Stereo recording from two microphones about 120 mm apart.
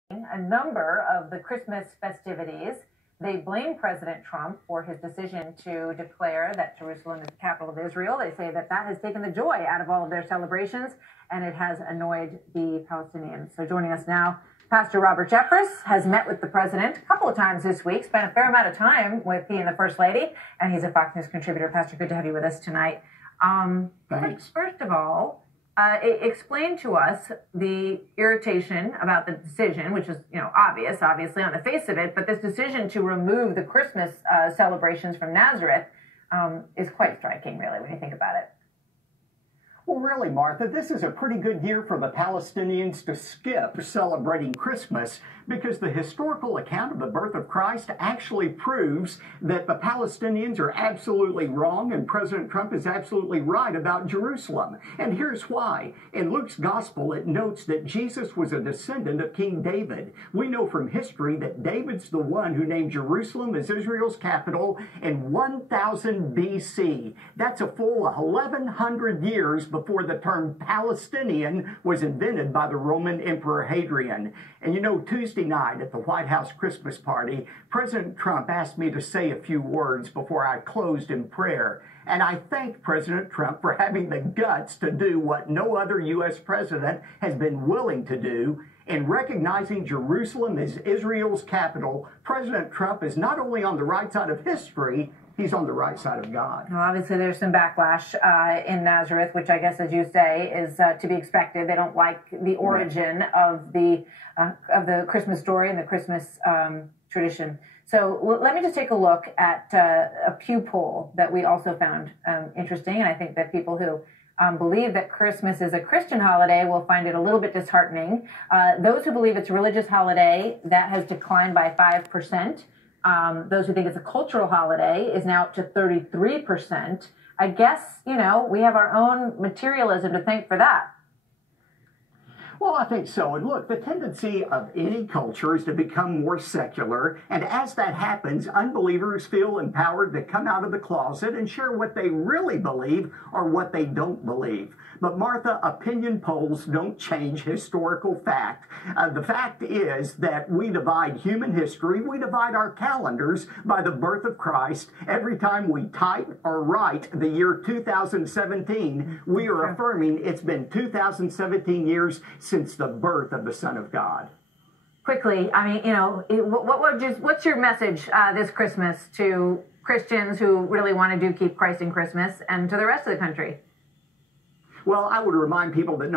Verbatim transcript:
a number of the Christmas festivities. They blame President Trump for his decision to declare that Jerusalem is the capital of Israel. They say that that has taken the joy out of all of their celebrations, and it has annoyed the Palestinians. So joining us now, Pastor Robert Jeffress has met with the president a couple of times this week, spent a fair amount of time with he and the First Lady, and he's a Fox News contributor. Pastor, good to have you with us tonight. Um, Thanks. First of all, uh, explain to us the irritation about the decision, which is, you know, obvious, obviously, on the face of it, but this decision to remove the Christmas uh, celebrations from Nazareth um, is quite striking, really, when you think about it. Well, really, Martha, this is a pretty good year for the Palestinians to skip celebrating Christmas because the historical account of the birth of Christ actually proves that the Palestinians are absolutely wrong and President Trump is absolutely right about Jerusalem. And here's why. In Luke's gospel, it notes that Jesus was a descendant of King David. We know from history that David's the one who named Jerusalem as Israel's capital in one thousand B C. That's a full eleven hundred years before the term Palestinian was invented by the Roman Emperor Hadrian. And you know, Tuesday night at the White House Christmas party, President Trump asked me to say a few words before I closed in prayer. And I thank President Trump for having the guts to do what no other U S president has been willing to do. In recognizing Jerusalem as Israel's capital, President Trump is not only on the right side of history, he's on the right side of God. Well, obviously, there's some backlash uh, in Nazareth, which I guess, as you say, is uh, to be expected. They don't like the origin right. of the uh, of the Christmas story and the Christmas um, tradition. So let me just take a look at uh, a Pew poll that we also found um, interesting, and I think that people who Um, believe that Christmas is a Christian holiday will find it a little bit disheartening. Uh, those who believe it's a religious holiday, that has declined by five percent. Um, those who think it's a cultural holiday is now up to thirty-three percent. I guess, you know, we have our own materialism to thank for that. Well, I think so. And look, the tendency of any culture is to become more secular. And as that happens, unbelievers feel empowered to come out of the closet and share what they really believe or what they don't believe. But Martha, opinion polls don't change historical fact. Uh, the fact is that we divide human history, we divide our calendars by the birth of Christ. Every time we type or write the year two thousand seventeen, we are affirming it's been two thousand seventeen years since the birth of the Son of God. Quickly, I mean, you know, what, what just, what's your message uh, this Christmas to Christians who really want to do keep Christ in Christmas and to the rest of the country? Well, I would remind people that no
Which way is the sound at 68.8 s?
20° right (ahead or behind).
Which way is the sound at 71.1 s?
15° right (ahead or behind).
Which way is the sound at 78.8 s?
10° right (ahead or behind).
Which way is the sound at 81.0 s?
10° right (ahead or behind).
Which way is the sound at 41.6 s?
35° right (ahead or behind).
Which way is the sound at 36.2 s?
30° right (ahead or behind).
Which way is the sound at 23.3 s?
15° right (ahead or behind).